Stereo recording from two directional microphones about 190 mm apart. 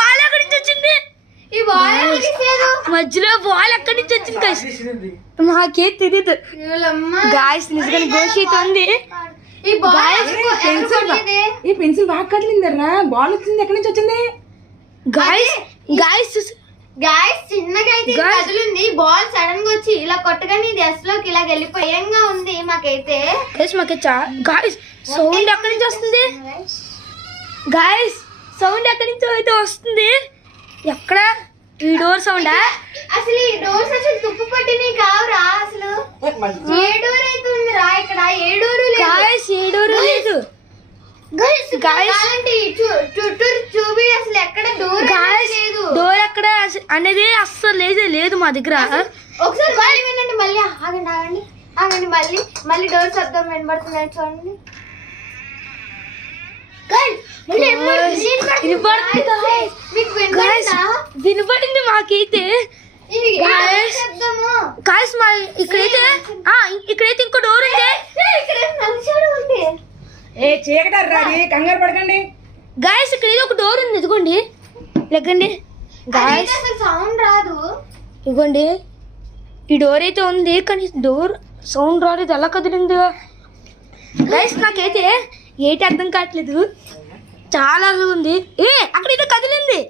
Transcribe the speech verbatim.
Wall ఎక్కడి నుంచి వచ్చింది? ఈ వాల్ మధ్యలో వాల్ ఎక్కడి నుంచి వచ్చింది గైస్? నాకే తెలియదు గాయస్. నిజంగా గోషిత్ ఉంది. ఈ పెన్సిల్ బాగా కదిలిందరా. బాల్ వచ్చింది ఎక్కడి నుంచి వచ్చింది గాయస్? గాయస్ గాయస్ చిన్నగా అయితే కదిలింది. బాల్ సడన్ గా వచ్చి ఇలా కొట్టగానే ఇది ఎస్ లోకి ఇలా వెళ్ళిపోయంగా ఉంది. మాకైతే గాయస్ సౌండ్ ఎక్కడి నుంచి వస్తుంది? గాయస్ సౌండ్ ఎక్కడి నుంచి అయితే వస్తుంది? ఎక్కడ? ఈ డోర్ సౌండా? అసలు ఈ డోర్స్ అసలు తుప్పు పట్టినవి కావురా. అసలు ఏ డోర్ అయితే ఉందిరా ఇక్కడ? ఏ డోరు లేదు గాయస్. ఏ డోరు లేదు గాయస్. గాయస్ చుట్టూరు చూపి అసలు ఎక్కడ డోర్ లేదు. డోర్ ఎక్కడ అనేది అస్సలు లేదు లేదు మా దగ్గర. ఒకసారి మళ్ళీ వినండి. మళ్ళీ ఆగండి ఆగండి ఆగండి మళ్ళీ మళ్ళీ డోర్ శబ్దం వినబడుతుంది చూడండి. వినపడింది మాకైతే. గాయస్ మా ఇక్కడైతే ఇక్కడైతే ఇంకో డోర్ ఉంది. కంగారు పడకండి గాయస్. ఇక్కడైతే ఒక డోర్ ఉంది. ఇదిగోండి లెక్కండి గాయస్. సౌండ్ రాదు. ఇదిగోండి ఈ డోర్ అయితే ఉంది కానీ డోర్ సౌండ్ రాలేదు. ఎలా కదిలింది గాయస్? నాకైతే ఏంటి అర్థం కావట్లేదు. చాలా ఉంది. ఏ అక్కడైతే కదిలింది.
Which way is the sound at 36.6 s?
15° left (ahead or behind).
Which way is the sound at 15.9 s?
20° left (ahead or behind).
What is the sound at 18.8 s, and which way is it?
A woman's voice, 30° left (ahead or behind).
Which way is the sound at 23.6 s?
Centre (ahead or behind).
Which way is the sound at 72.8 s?
10° left (ahead or behind).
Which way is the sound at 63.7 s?
5° left (ahead or behind).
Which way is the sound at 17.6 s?
25° left (ahead or behind).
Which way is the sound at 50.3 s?
25° left (ahead or behind).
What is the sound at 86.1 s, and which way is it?
A woman's voice, 10° right (ahead or behind).